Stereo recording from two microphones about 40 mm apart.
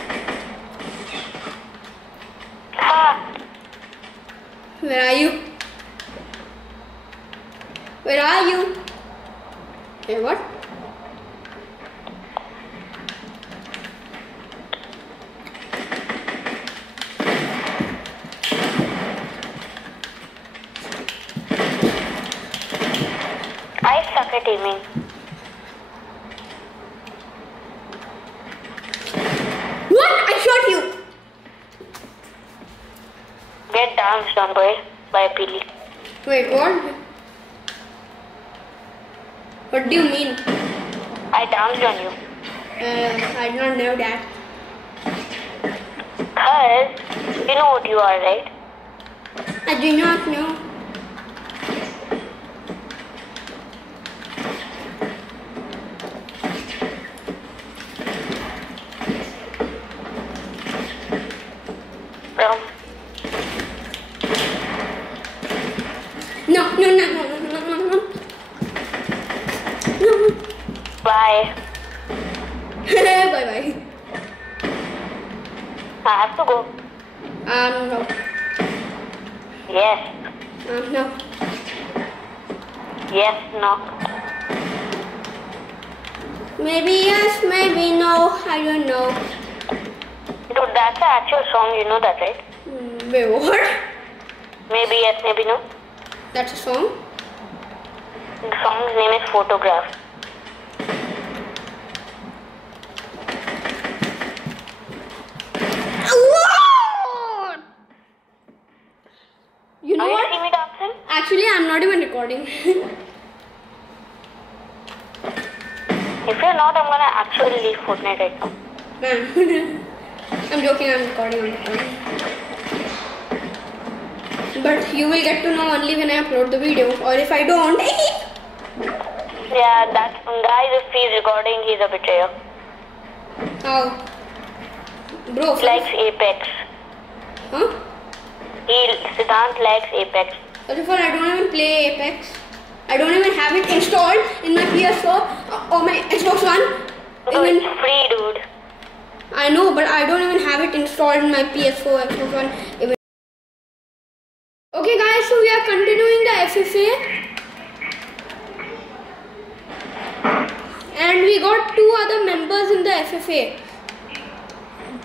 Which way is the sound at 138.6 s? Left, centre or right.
Left.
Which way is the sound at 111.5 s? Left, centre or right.
Centre.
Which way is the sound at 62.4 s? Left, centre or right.
Left.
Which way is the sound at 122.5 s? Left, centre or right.
Centre.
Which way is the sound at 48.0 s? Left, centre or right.
Centre.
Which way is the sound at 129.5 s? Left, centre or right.
Centre.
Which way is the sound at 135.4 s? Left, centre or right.
Centre.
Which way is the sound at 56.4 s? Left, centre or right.
Centre.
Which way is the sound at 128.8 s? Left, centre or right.
Centre.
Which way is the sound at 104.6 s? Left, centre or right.
Centre.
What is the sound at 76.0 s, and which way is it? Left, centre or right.
A woman's voice, centre.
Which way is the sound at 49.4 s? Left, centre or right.
Centre.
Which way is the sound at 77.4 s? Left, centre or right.
Centre.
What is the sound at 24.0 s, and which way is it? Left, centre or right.
Music, centre.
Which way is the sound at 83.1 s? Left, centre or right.
Centre.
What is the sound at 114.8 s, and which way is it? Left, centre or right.
Music, centre.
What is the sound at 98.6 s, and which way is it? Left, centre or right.
A woman's voice, centre.